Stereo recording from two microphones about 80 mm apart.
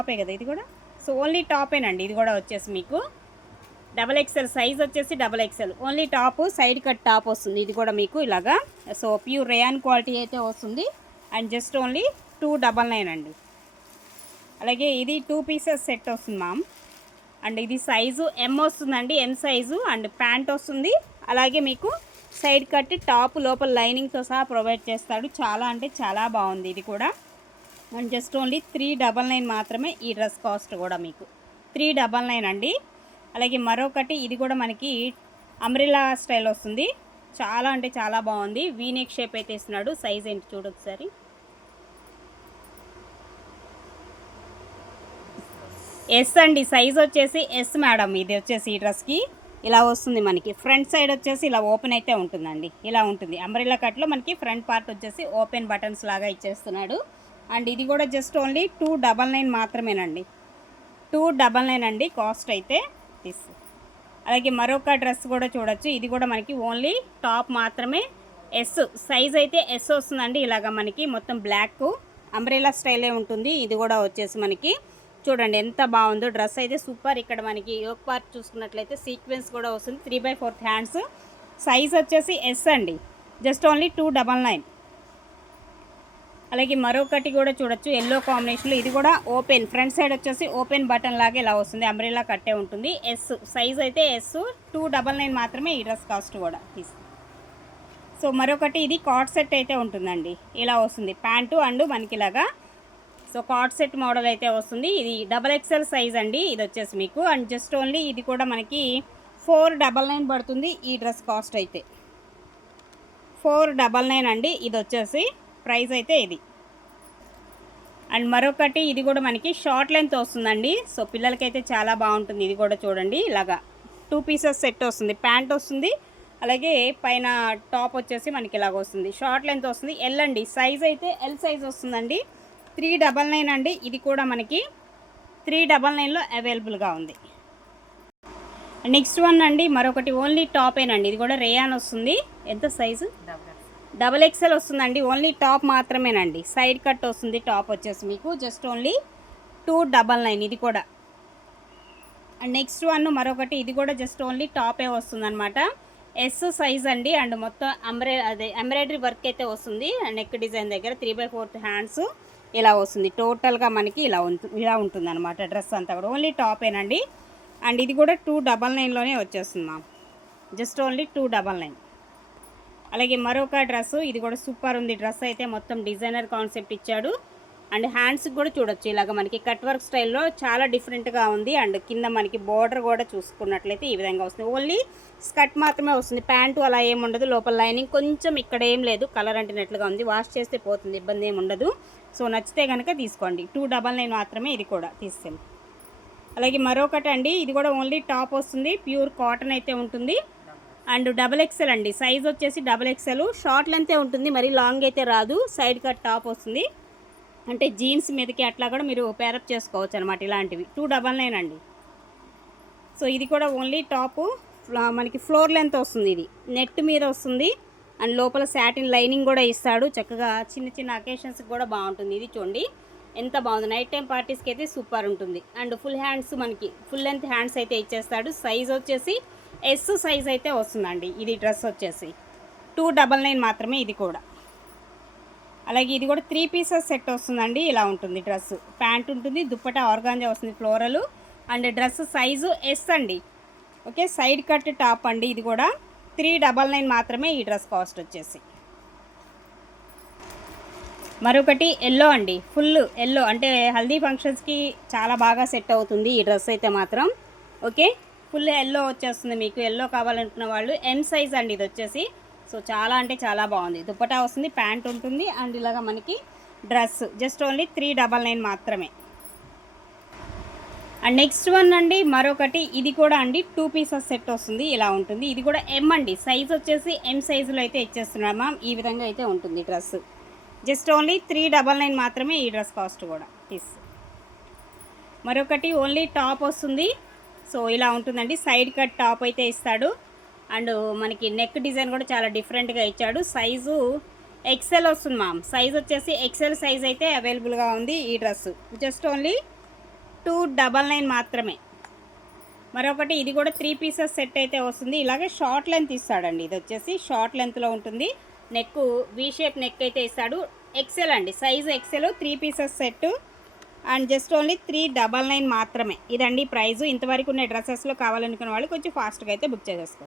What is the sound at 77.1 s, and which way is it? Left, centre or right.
A woman's voice, centre.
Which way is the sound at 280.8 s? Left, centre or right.
Centre.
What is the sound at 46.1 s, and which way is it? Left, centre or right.
A woman's voice, centre.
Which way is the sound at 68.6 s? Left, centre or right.
Centre.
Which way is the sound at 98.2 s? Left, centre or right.
Centre.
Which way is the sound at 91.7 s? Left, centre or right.
Centre.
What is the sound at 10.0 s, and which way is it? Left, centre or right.
A woman's voice, right.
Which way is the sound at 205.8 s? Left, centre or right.
Right.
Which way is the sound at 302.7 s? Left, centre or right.
Centre.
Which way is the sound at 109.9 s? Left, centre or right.
Right.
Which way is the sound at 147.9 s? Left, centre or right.
Right.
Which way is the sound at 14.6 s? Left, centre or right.
Centre.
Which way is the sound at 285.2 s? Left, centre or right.
Centre.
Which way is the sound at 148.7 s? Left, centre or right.
Right.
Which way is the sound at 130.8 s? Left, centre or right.
Right.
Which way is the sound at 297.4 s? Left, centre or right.
Centre.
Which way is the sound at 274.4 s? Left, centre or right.
Centre.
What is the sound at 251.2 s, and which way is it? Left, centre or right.
A woman's voice, centre.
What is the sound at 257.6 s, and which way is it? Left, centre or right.
A woman's voice, right.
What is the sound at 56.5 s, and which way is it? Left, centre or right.
A woman's voice, right.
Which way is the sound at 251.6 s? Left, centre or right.
Centre.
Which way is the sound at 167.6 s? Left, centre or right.
Right.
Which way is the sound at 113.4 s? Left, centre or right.
Centre.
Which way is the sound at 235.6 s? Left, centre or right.
Centre.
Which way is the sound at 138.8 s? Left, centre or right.
Right.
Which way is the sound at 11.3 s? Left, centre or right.
Right.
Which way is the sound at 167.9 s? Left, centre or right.
Centre.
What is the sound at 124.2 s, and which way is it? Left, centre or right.
A woman's voice, centre.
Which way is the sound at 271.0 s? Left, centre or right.
Centre.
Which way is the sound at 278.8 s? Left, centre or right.
Right.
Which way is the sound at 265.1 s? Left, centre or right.
Right.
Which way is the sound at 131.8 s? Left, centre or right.
Right.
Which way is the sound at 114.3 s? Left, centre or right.
Centre.